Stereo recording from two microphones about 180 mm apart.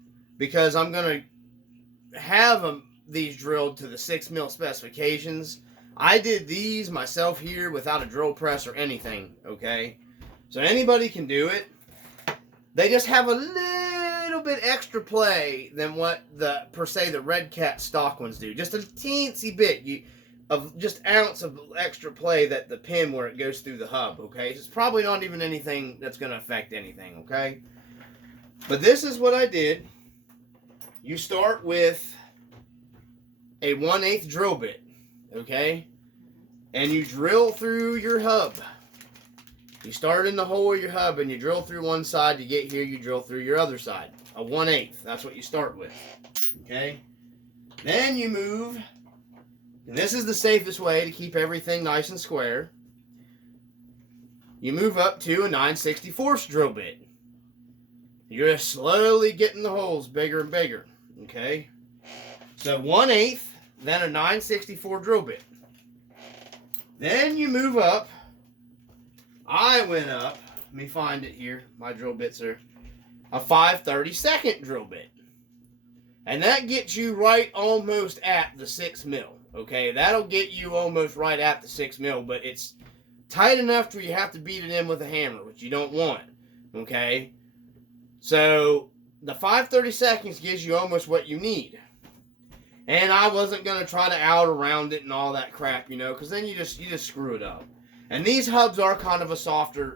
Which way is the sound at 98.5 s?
25° right (ahead or behind).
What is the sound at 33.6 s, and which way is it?
Speech, 25° right (ahead or behind).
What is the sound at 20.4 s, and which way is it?
Speech, 20° right (ahead or behind).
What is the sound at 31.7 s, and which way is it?
Speech, 35° right (ahead or behind).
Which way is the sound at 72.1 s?
35° right (ahead or behind).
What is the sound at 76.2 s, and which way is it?
A man's voice, 30° right (ahead or behind).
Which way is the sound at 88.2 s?
25° right (ahead or behind).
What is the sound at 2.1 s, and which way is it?
Speech, 15° right (ahead or behind).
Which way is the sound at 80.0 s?
25° right (ahead or behind).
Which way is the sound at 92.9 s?
25° right (ahead or behind).